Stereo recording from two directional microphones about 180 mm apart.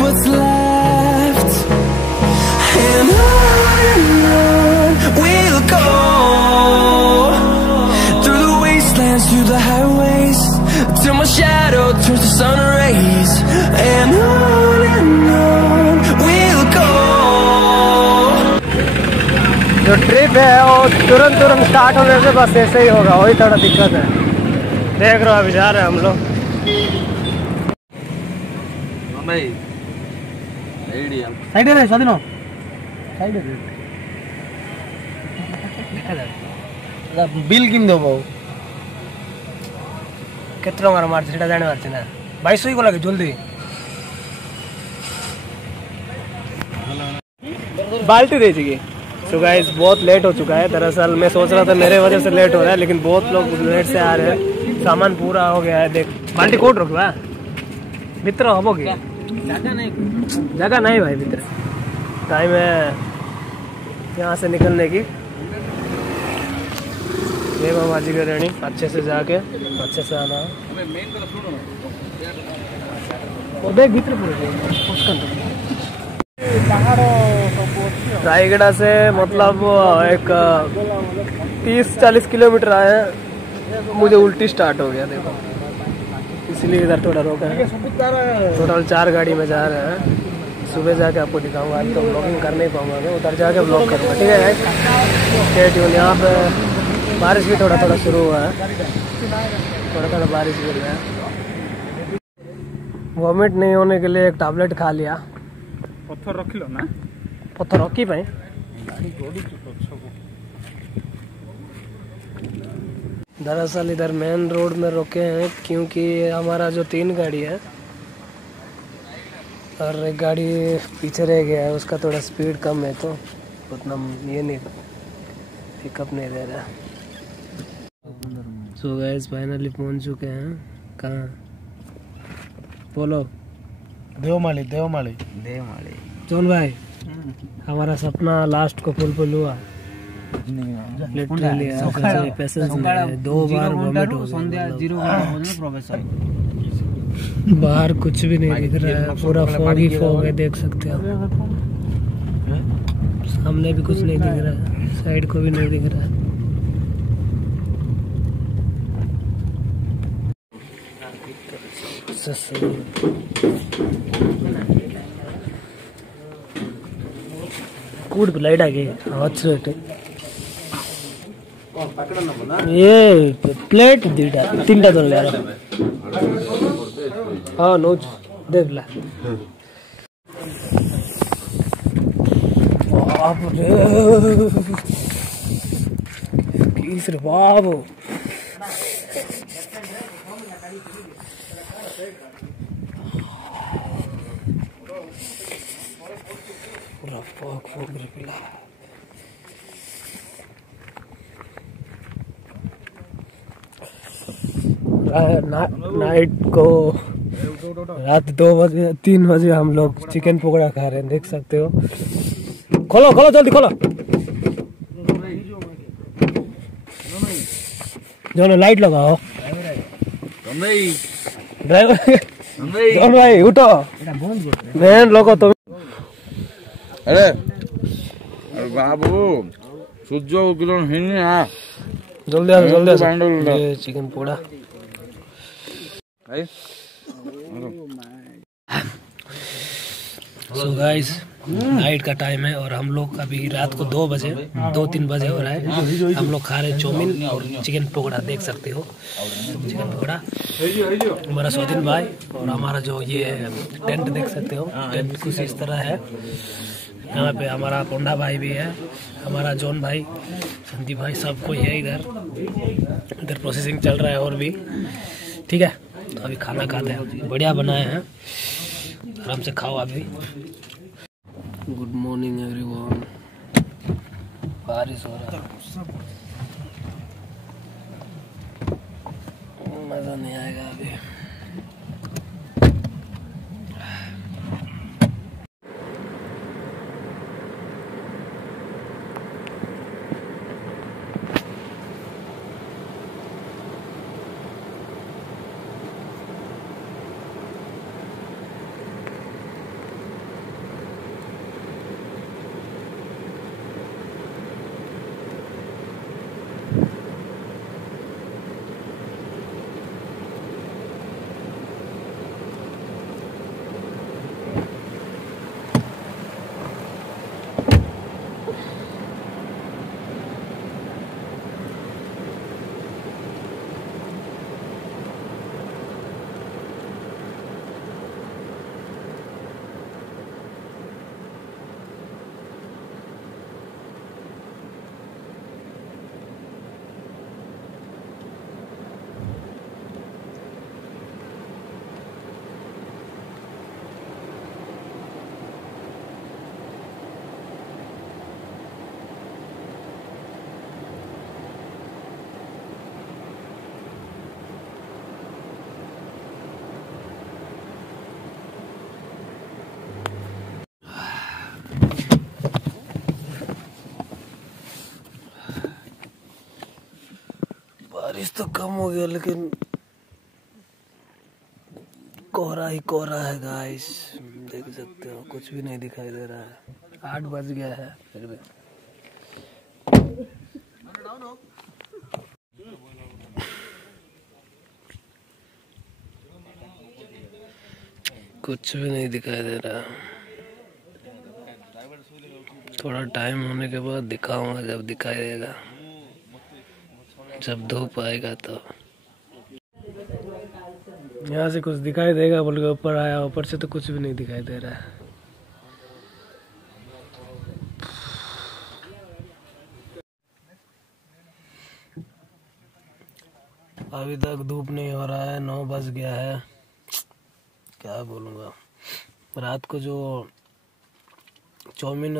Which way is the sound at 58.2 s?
10° left (ahead or behind).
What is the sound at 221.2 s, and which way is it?
Speech, 50° left (ahead or behind).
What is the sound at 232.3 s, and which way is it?
Speech, 5° left (ahead or behind).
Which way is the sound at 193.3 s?
30° left (ahead or behind).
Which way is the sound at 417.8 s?
5° right (ahead or behind).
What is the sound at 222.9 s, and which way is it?
Chopping, 40° left (ahead or behind).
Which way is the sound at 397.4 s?
5° left (ahead or behind).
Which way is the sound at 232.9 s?
20° right (ahead or behind).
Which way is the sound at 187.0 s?
60° left (ahead or behind).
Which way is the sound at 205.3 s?
20° left (ahead or behind).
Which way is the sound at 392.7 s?
5° left (ahead or behind).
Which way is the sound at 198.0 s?
45° left (ahead or behind).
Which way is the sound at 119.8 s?
5° left (ahead or behind).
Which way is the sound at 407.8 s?
15° left (ahead or behind).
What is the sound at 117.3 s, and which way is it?
Speech, centre (ahead or behind).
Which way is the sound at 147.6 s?
15° left (ahead or behind).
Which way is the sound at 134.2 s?
Centre (ahead or behind).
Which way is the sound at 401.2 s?
15° left (ahead or behind).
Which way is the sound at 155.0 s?
20° left (ahead or behind).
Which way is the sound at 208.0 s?
40° left (ahead or behind).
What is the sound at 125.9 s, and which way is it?
Speech, 20° left (ahead or behind).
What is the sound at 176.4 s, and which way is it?
Snake, 30° left (ahead or behind).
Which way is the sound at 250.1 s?
10° left (ahead or behind).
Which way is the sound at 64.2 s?
20° left (ahead or behind).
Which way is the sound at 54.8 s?
Centre (ahead or behind).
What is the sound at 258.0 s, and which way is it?
Speech, 15° left (ahead or behind).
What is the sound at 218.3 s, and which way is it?
Speech, 45° left (ahead or behind).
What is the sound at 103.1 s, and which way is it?
Speech, 20° left (ahead or behind).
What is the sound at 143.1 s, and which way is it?
Speech, 10° left (ahead or behind).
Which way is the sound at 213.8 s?
50° left (ahead or behind).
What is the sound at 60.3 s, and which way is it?
Speech, 10° left (ahead or behind).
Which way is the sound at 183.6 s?
30° left (ahead or behind).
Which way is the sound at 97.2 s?
Centre (ahead or behind).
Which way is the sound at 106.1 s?
10° left (ahead or behind).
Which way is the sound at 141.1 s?
10° left (ahead or behind).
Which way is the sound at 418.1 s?
15° right (ahead or behind).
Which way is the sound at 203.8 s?
15° left (ahead or behind).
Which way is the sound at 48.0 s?
Centre (ahead or behind).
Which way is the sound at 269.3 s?
10° left (ahead or behind).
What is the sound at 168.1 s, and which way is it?
Speech, 5° left (ahead or behind).